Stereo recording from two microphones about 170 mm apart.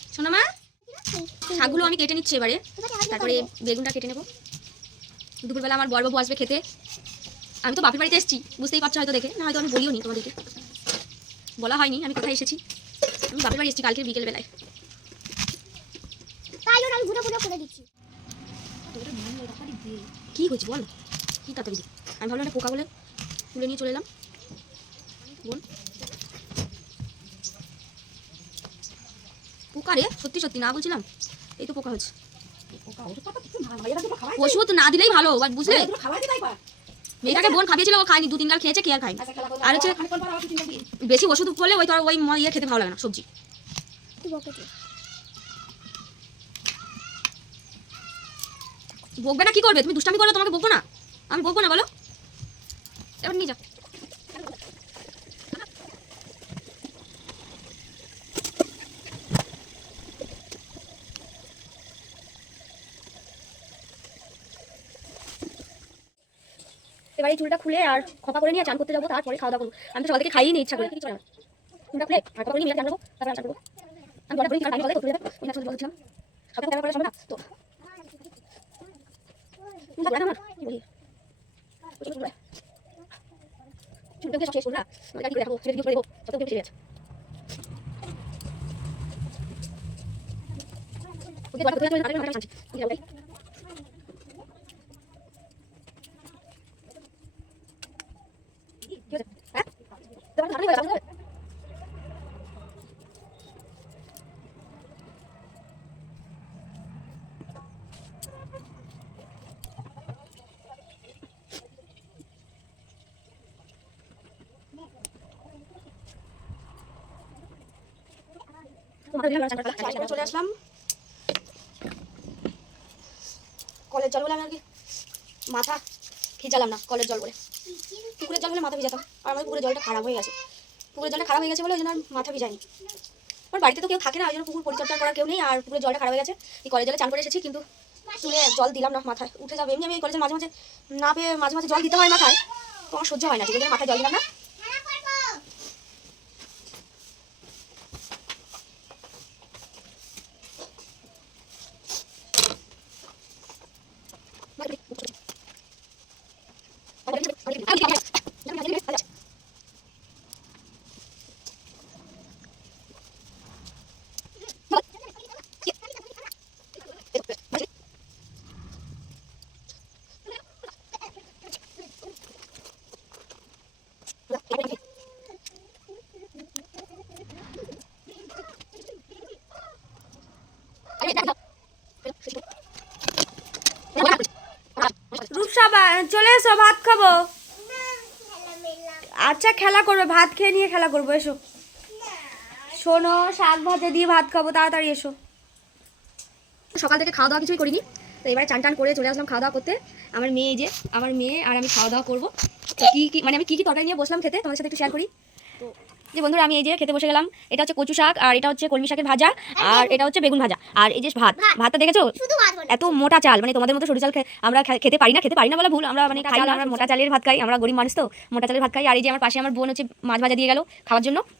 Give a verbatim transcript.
শোনো মা, শাকগুলো আমি কেটে নিচ্ছি এবারে, তারপরে বেগুনটা কেটে নেবো। দুপুরবেলা আমার বড়বাবু আসবে খেতে। আমি তো বাপের বাড়িতে এসেছি, বুঝতেই পারছো হয়তো দেখে, না হয়তো আমি বলিও নি তোমাদেরকে, বলা হয়নি আমি কোথায় এসেছি। আমি বাপের বাড়ি এসেছি কালকে বিকেলবেলায়। কি হয়েছে বল, কি তাড়াতাড়ি দি, আমি ভাবলাম একটা পোকা বলে তুলে নিয়ে চলে এলাম। বল পোকা রে, সত্যি সত্যি না বলছিলাম, এই তো পোকা হচ্ছে। ওষুধ না দিলেই ভালো, বুঝলে? মেয়েটাকে বোন খাইয়েছিল, ও খায়নি, দু তিন গাল খেয়েছে, খেয়ে আর খায়নি। আর হচ্ছে বেশি ওষুধ করলে ওই তো ওই ইয়ে খেতে ভালো লাগে না, সবজি। বকবে না, কি করবে? তুমি দুষ্টামি করলে তোমাকে বকবো না? আমি বকবো না বলো? এবার নিয়ে যা। এবারে চুলটা খুলে আর খপা করে নিয়ে চান করতে যাবো, তারপরে খাওয়া দাওয়া করবো। আমি তো সকাল থেকে খাইয়ে নিয়ে ইচ্ছা করে কিছু চলে না। চুলটা খুলে আর খপা করে নিয়ে চান করবো, তারপরে চান করবো। আমি বলা করি টাইম বলে করতে যাবে, ওই একসাথে বলছিলাম সকাল থেকে করে সব না তো চুলটাকে শেষ করলা, মানে কি করে রাখবো সেটা কি করে দেবো, সব তো ফেলে আছে। ওকে বলা করতে যাবে, আরে না চাচ্ছি কি যাবে। হ্যাঁ তোমার ভালো হয়ে যাবে। চলে আসলাম কলের জল বলে, আমি আর কি মাথা ভিজালাম না কলের জল বলে, পুকুরের জল হলে মাথা ভিজাতাম। আর আমাদের পুকুরের জলটা খারাপ হয়ে গেছে, পুকুরের জলটা খারাপ হয়ে গেছে বলে ওই জন্য আর মাথা ভিজাইনি। আমার বাড়িতে তো কেউ থাকে না, ওই জন্য পুকুর পরিচর্যা করা কেউ নেই, আর পুকুরের জলটা খারাপ হয়ে গেছে। এই কলের জলে চান করে এসেছি, কিন্তু চুলে জল দিলাম না, মাথায় উঠে যাবে। এমনি আমি এই কলেজের মাঝে মাঝে না পেয়ে মাঝে মাঝে জল দিতে হয় মাথায়, তো আমার সহ্য হয় না, ঠিক আছে মাথায় জল দিলাম না। রূপসা চলে এসো, ভাত খাবো। আচ্ছা খেলা করবে, ভাত খেয়ে নিয়ে খেলা করবো, এসো। শোনো, শাক ভাজা দিয়ে ভাত খাবো, তাড়াতাড়ি এসো। সকাল থেকে খাওয়া দাওয়া কিছুই করিনি, তো এবারে চান টান করে চলে আসলাম খাওয়া দাওয়া করতে। আমার মেয়ে যে আমার মেয়ে আর আমি খাওয়া দাওয়া করবো। তো কী কী মানে আমি কী কী তরকারি নিয়ে বসলাম খেতে, তোমাদের সাথে একটু শেয়ার করি। তো যে বন্ধুরা, আমি এই যে খেতে বসে গেলাম। এটা হচ্ছে কচু শাক, আর এটা হচ্ছে কলমি শাকের ভাজা, আর এটা হচ্ছে বেগুন ভাজা, আর এই যে ভাত। ভাতটা দেখেছো এত মোটা চাল, মানে তোমাদের মতো সরু চাল আমরা খেতে পারি না, খেতে পারি না বলে ভুল, আমরা মানে খাই, আমরা মোটা চালের ভাত খাই, আমরা গরিব মানুষ তো মোটা চালের ভাত খাই। আর এই যে আমার পাশে আমার বোন হচ্ছে মাছ ভাজা দিয়ে গেল খাওয়ার জন্য,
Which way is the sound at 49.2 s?
25° left (ahead or behind).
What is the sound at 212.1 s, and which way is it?
A woman's voice, 5° right (ahead or behind).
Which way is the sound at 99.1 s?
15° left (ahead or behind).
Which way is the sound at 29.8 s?
20° left (ahead or behind).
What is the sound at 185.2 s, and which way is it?
Speech, 15° left (ahead or behind).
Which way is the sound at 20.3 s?
25° left (ahead or behind).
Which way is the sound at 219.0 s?
5° right (ahead or behind).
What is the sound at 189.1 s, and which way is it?
A woman's voice, centre (ahead or behind).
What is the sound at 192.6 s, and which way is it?
A woman's voice, 15° left (ahead or behind).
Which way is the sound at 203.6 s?
20° left (ahead or behind).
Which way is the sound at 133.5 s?
20° left (ahead or behind).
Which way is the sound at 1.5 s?
25° left (ahead or behind).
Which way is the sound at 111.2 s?
20° left (ahead or behind).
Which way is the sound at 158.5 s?
25° left (ahead or behind).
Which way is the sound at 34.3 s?
25° left (ahead or behind).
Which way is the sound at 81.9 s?
20° left (ahead or behind).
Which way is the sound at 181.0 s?
25° left (ahead or behind).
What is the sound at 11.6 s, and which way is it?
Speech, 25° left (ahead or behind).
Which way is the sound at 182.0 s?
20° left (ahead or behind).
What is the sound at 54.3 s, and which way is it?
Boat, 5° right (ahead or behind).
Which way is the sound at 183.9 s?
10° left (ahead or behind).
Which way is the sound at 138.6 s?
25° left (ahead or behind).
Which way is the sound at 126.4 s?
25° left (ahead or behind).